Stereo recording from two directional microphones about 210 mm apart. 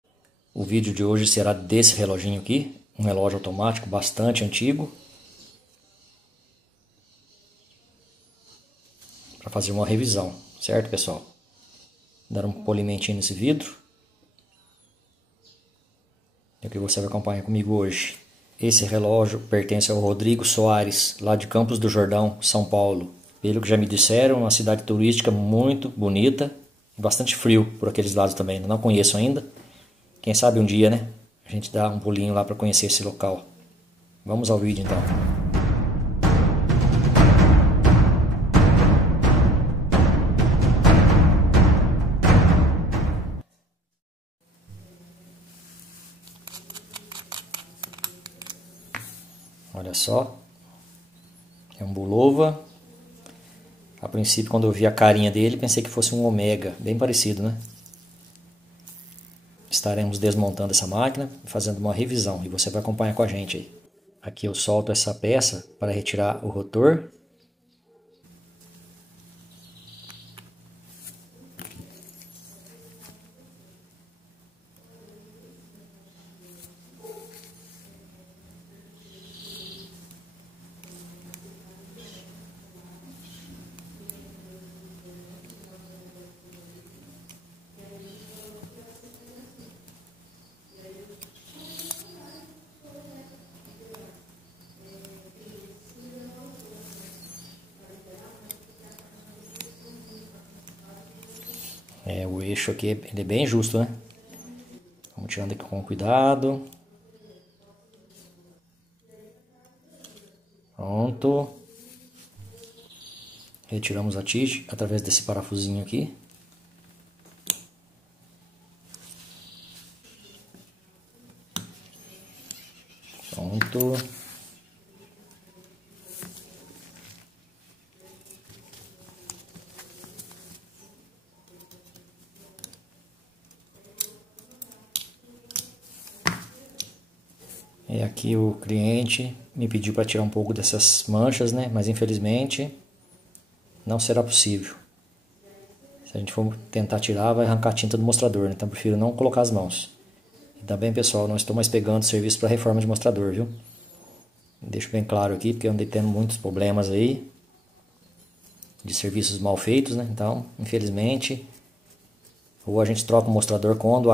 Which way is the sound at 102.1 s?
Centre (ahead or behind).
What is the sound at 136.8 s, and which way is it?
Tick-tock, 15° right (ahead or behind).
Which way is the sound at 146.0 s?
5° right (ahead or behind).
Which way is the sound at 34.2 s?
Centre (ahead or behind).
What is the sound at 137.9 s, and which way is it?
Speech, 5° right (ahead or behind).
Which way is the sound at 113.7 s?
5° right (ahead or behind).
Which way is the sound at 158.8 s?
5° right (ahead or behind).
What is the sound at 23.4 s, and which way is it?
Speech, 5° right (ahead or behind).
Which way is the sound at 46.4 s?
20° right (ahead or behind).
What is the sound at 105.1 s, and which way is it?
Speech, 5° right (ahead or behind).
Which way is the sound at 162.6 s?
5° right (ahead or behind).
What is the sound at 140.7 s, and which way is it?
Speech, 5° right (ahead or behind).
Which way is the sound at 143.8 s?
5° right (ahead or behind).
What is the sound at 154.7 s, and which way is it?
Speech, 5° right (ahead or behind).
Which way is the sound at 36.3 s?
Centre (ahead or behind).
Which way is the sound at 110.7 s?
5° right (ahead or behind).